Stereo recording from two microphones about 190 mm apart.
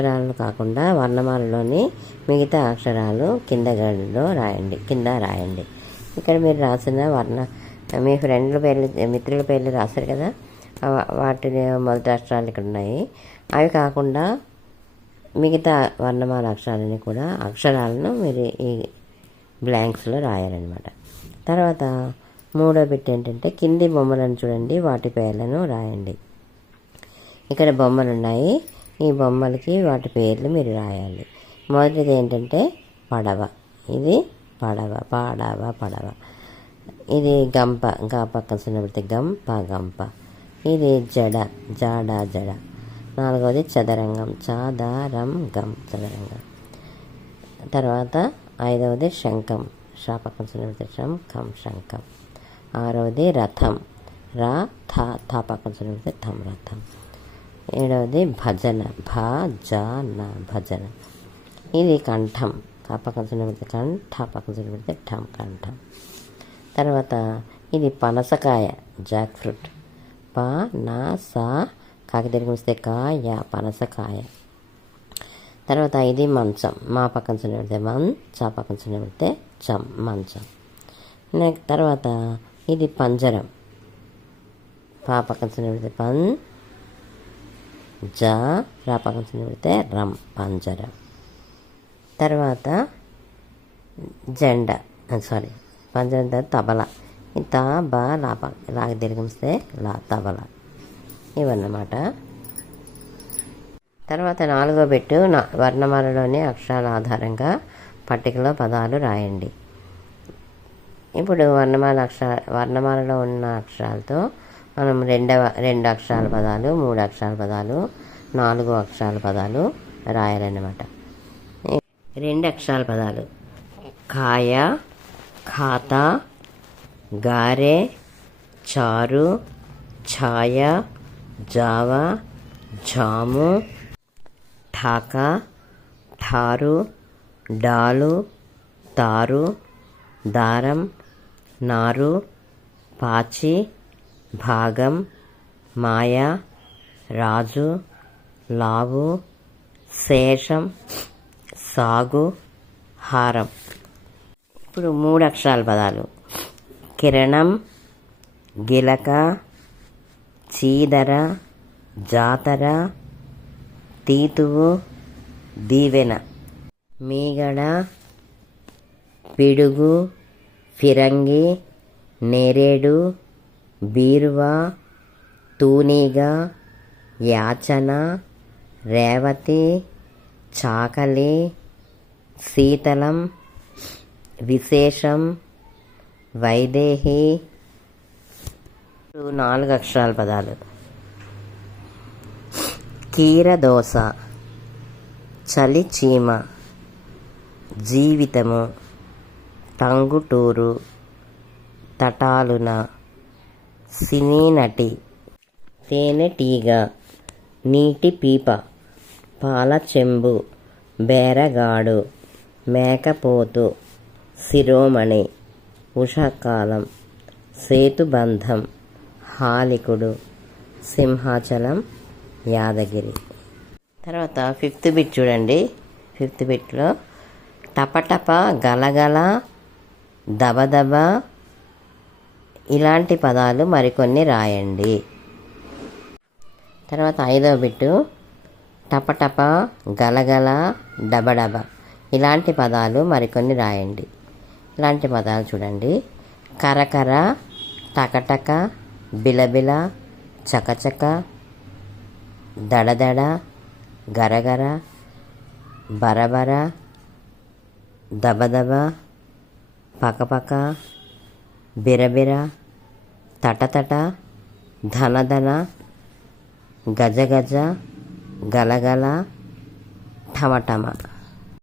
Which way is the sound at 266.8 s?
10° left (ahead or behind).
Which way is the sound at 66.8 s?
20° left (ahead or behind).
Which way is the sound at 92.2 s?
15° left (ahead or behind).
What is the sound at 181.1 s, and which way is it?
Speech, 10° left (ahead or behind).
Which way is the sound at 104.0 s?
15° left (ahead or behind).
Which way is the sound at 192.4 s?
10° left (ahead or behind).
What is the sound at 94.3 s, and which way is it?
Speech, 15° left (ahead or behind).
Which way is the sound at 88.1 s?
20° left (ahead or behind).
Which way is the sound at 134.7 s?
5° left (ahead or behind).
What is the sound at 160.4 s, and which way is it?
Speech, 10° left (ahead or behind).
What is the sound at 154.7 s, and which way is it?
Speech, 10° left (ahead or behind).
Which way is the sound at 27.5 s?
15° left (ahead or behind).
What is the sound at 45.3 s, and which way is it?
Speech, 20° left (ahead or behind).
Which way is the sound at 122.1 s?
5° left (ahead or behind).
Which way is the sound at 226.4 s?
5° left (ahead or behind).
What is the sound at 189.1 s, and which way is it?
Speech, 15° left (ahead or behind).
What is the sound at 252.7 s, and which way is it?
Speech, 15° left (ahead or behind).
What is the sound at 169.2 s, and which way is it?
Speech, 10° left (ahead or behind).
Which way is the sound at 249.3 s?
15° left (ahead or behind).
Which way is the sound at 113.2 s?
10° left (ahead or behind).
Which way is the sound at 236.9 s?
15° left (ahead or behind).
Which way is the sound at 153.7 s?
10° left (ahead or behind).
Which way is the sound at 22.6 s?
15° left (ahead or behind).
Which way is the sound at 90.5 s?
20° left (ahead or behind).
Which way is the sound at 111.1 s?
10° left (ahead or behind).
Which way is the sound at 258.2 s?
10° left (ahead or behind).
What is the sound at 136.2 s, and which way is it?
Speech, 5° left (ahead or behind).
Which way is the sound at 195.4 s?
20° left (ahead or behind).